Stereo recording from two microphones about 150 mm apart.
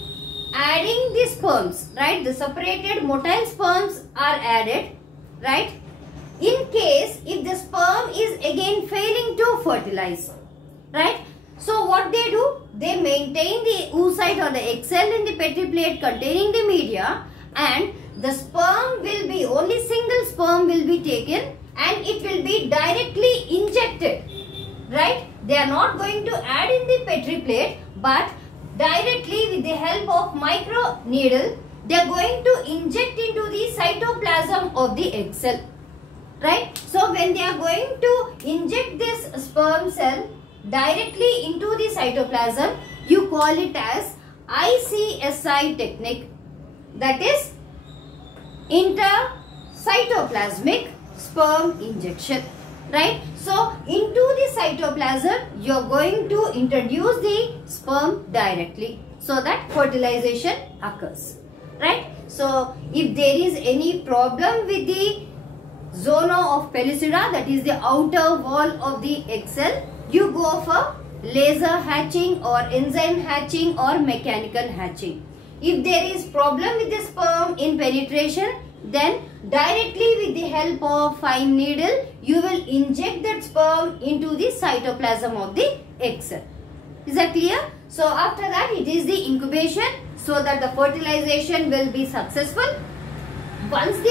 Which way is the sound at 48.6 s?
5° right (ahead or behind).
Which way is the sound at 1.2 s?
Centre (ahead or behind).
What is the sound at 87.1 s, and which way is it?
A woman's voice, 5° right (ahead or behind).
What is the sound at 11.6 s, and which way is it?
A child's voice, 5° right (ahead or behind).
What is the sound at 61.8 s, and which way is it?
A woman's voice, 15° right (ahead or behind).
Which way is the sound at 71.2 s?
10° right (ahead or behind).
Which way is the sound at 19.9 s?
5° right (ahead or behind).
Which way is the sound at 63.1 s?
Centre (ahead or behind).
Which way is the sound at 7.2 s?
Centre (ahead or behind).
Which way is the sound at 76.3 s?
Centre (ahead or behind).